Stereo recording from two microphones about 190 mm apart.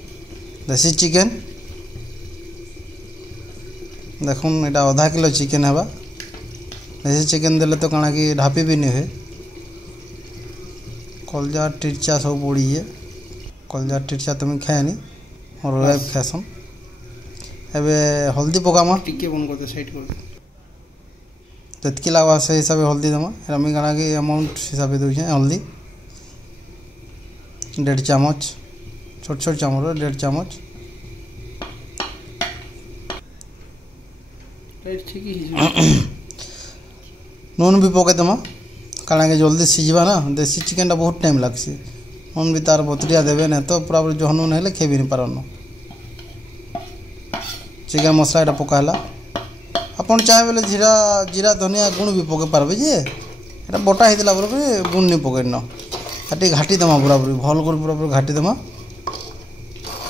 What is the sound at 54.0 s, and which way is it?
Speech, 20° right (ahead or behind).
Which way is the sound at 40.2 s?
Centre (ahead or behind).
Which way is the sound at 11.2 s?
Centre (ahead or behind).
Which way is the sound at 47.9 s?
Centre (ahead or behind).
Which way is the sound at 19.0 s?
50° left (ahead or behind).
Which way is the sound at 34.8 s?
50° left (ahead or behind).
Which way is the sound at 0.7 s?
Centre (ahead or behind).